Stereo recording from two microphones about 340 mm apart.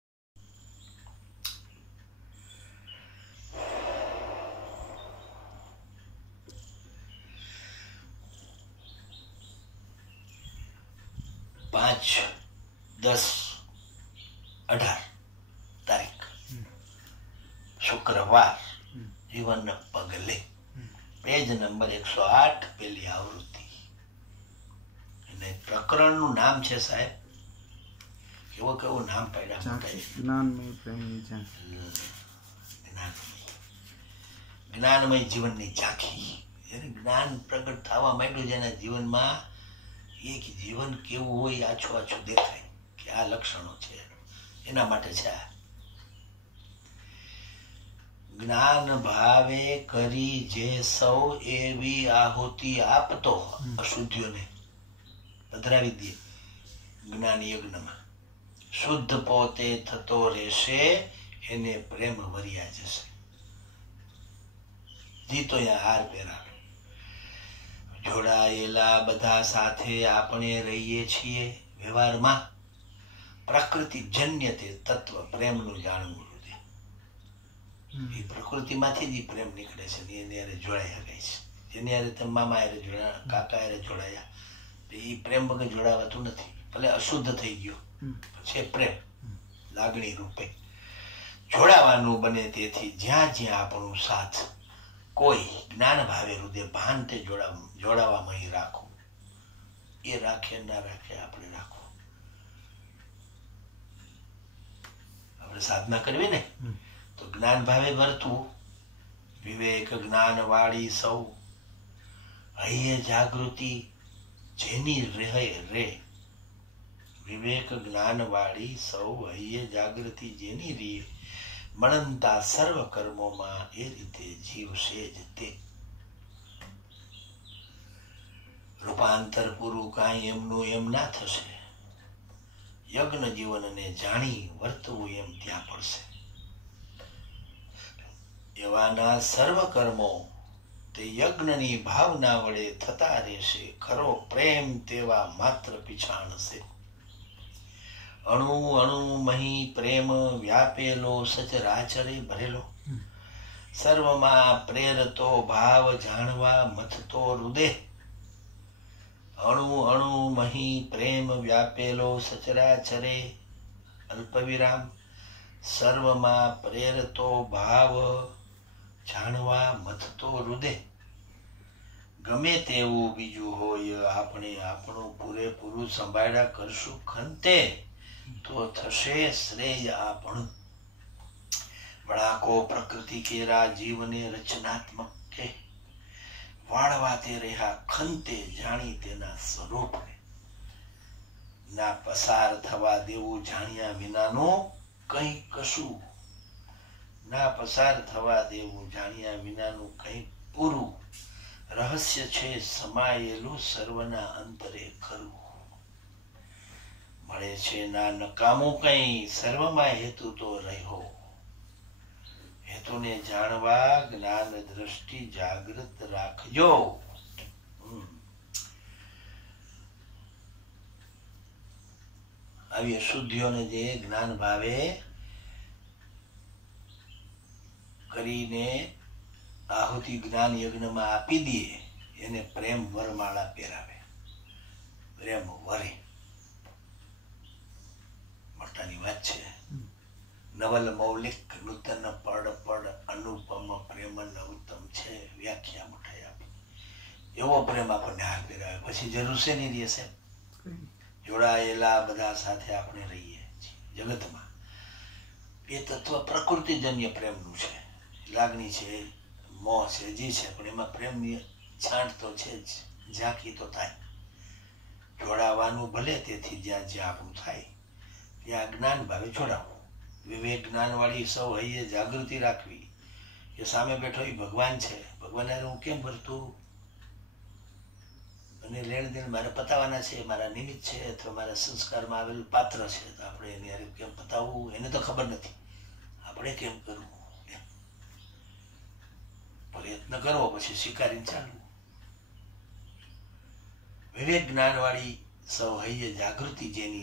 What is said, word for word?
પાંચ દસ અઢાર તારીખ શુક્રવાર જીવન પગલે પેજ નંબર એકસો આઠ પેલી આવૃત્તિ. અને પ્રકરણનું નામ છે સાહેબ, કેવું કેવું નામ પાડ્યા? જ્ઞાનમય પ્રેમની ઝાંખી. જ્ઞાનમય જીવનની ઝાંખી. એને જ્ઞાન પ્રગટ થવા માંડ્યું જેના જીવનમાં એક જીવન કેવું હોય આછું આછું દેખાય કે આ લક્ષણો છે, એના માટે છે આ. જ્ઞાન ભાવે કરી જે સૌ એવી આહુતિ આપતો અશુદ્ધિઓને પધરાવી દે જ્ઞાન યજ્ઞમાં, શુદ્ધ પોતે થતો રહેશે એને પ્રેમ વર્યા જશે. જીતો યા હાર પહેરાવે. જોડાયેલા બધા સાથે આપણે રહીએ છીએ વ્યવહારમાં. પ્રકૃતિ જન્ય તે તત્વ પ્રેમનું જાણવું. એ પ્રકૃતિમાંથી જ પ્રેમ નીકળે છે, એની હારે જોડાયા ગઈ છે. જેની હારે તમે મામા હારે જોડાયા, કાકા હારે જોડાયા, એ પ્રેમ વગર જોડાવાતું નથી. ભલે અશુદ્ધ થઈ ગયો છે પ્રેમ લાગણી રૂપે. જોડાવાનું બને તેથી જ્યાં જ્યાં આપણું સાથ કોઈ જ્ઞાન ભાવે હૃદય ભાન તે જોડા જોડાવામાં અહીં રાખવું. એ રાખે ના રાખે આપણે રાખવું. આપણે સાધના કરવી ને તો જ્ઞાન ભાવે વર્તવું. વિવેક જ્ઞાન વાળી સૌ હૈયે જાગૃતિ જેની રહે રે. વિવેક જ્ઞાન વાળી સૌ હૈયે જાગૃતિ જેની રે. મળનતા સર્વ કર્મોમાં એ રીતે જીવશે જ તે. રૂપાંતર પૂરું કાંઈ એમનું એમ ના થશે. યજ્ઞ જીવનને જાણી વર્તવું એમ ત્યાં પડશે. એવાના સર્વ કર્મો તે યજ્ઞની ભાવના વડે થતા રહેશે. ખરો પ્રેમ તેવા માત્ર પીછાણશે. અણુ અણુ મહી પ્રેમ વ્યાપેલો સચરાચરે ભરેલો. સર્વમાં પ્રેરતો ભાવ જાણવા મથતો હૃદય. અણુ અણુ મહી પ્રેમ વ્યાપેલો સચરાચરે અલ્પ વિરામ. સર્વમાં પ્રેરતો ભાવ જાણવા મથતો હૃદય. ગમે તેવું બીજું હોય આપણે આપણું પૂરેપૂરું સંભાળ્યા કરશું ખંતે તો થશે શ્રેય આપણું. બળાકો પ્રકૃતિ કેરા જીવને રચનાત્મક કે વાળવા તે રહ્યા ખંતે જાણી તેના સ્વરૂપને. ના પસાર થવા દેવું જાણ્યા વિનાનું કઈ કશું. ના પસાર થવા દેવું જાણ્યા વિનાનું કઈ પૂરું. રહસ્ય છે સમાયેલું સર્વના અંતરે ખરું. મળે છે ના નકામું કઈ સર્વમાં હેતુ તો રહ્યો. હેતુને જાણવા જ્ઞાન દ્રષ્ટિ જાગૃત રાખજો. આવી અશુદ્ધિઓને જે જ્ઞાન ભાવે કરીને આહુતિ જ્ઞાન યજ્ઞમાં આપી દે એને પ્રેમ વરમાળા પહેરાવે. પ્રેમ વરે મોટાની વાત છે. નવલ મૌલિક નૂતન પડ પડ અનુપમ પ્રેમ નવતમ છે. વ્યાખ્યા મોટાઈ આપી. એવો પ્રેમ આપણને હાથ પહેરાવે. પછી જરૂર છે નહીં રહેશે. જોડાયેલા બધા સાથે આપણે રહીએ છીએ જગતમાં. એ તત્વ પ્રકૃતિજન્ય પ્રેમનું છે. લાગણી છે, મોહ છે, જી છે, પણ એમાં પ્રેમની છાંટ તો છે જ. ઝાંખી તો થાય. જોડાવાનું ભલે તેથી જ્યાં જ્યાં આપણું થાય ત્યાં જ્ઞાન ભાવે જોડાવું. વિવેક જ્ઞાન વાળી સૌ હૈયે જાગૃતિ રાખવી. એ સામે બેઠો એ ભગવાન છે. ભગવાન હું કેમ ભરતું અને લેણ દેણ મારે પતાવવાના છે, મારા નિમિત્ત છે અથવા મારા સંસ્કારમાં આવેલું પાત્ર છે, તો આપણે એની હારે કેમ પતાવવું એને તો ખબર નથી. આપણે કેમ કરવું પ્રયત્ન કરવો, પછી સ્વીકારીને ચાલવું. વિવેક જ્ઞાન વાળી સૌ હૈયે જાગૃતિ જેની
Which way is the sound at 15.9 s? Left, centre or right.
Left.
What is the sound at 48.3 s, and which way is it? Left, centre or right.
Mantra, left.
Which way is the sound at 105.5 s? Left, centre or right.
Left.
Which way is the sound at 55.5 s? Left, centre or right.
Left.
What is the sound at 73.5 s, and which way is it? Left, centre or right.
Speech, left.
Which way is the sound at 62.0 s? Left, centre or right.
Left.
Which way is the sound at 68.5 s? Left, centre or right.
Left.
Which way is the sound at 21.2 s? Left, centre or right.
Left.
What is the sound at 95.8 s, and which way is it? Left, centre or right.
Speech, left.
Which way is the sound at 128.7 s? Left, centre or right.
Left.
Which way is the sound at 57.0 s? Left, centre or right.
Left.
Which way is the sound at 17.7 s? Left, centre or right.
Left.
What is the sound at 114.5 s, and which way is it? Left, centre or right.
Speech, left.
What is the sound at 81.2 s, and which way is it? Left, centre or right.
Speech, left.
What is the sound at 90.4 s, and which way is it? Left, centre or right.
Speech, left.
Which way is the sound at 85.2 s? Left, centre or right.
Left.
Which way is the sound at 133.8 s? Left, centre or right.
Left.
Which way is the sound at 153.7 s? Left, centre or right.
Left.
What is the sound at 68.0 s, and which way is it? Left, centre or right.
Mantra, left.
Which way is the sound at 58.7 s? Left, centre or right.
Left.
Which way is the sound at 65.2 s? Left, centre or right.
Left.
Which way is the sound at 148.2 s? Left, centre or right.
Left.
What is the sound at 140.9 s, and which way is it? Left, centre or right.
Speech, left.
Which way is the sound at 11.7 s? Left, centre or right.
Left.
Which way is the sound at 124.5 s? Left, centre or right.
Left.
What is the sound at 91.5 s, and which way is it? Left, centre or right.
Speech, left.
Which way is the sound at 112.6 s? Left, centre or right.
Left.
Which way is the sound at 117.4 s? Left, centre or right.
Left.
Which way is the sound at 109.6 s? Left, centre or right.
Left.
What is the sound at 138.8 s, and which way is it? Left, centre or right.
Speech, left.